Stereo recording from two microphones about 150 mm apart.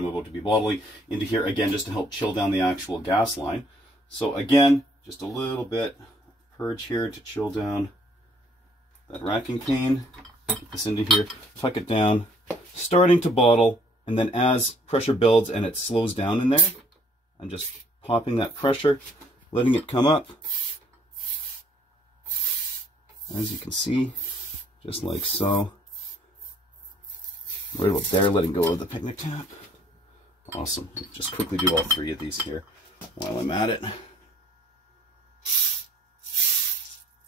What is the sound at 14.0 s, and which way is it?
Speech, 35° left (ahead or behind).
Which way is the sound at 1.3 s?
30° left (ahead or behind).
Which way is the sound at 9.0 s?
30° left (ahead or behind).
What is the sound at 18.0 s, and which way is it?
Speech, 40° left (ahead or behind).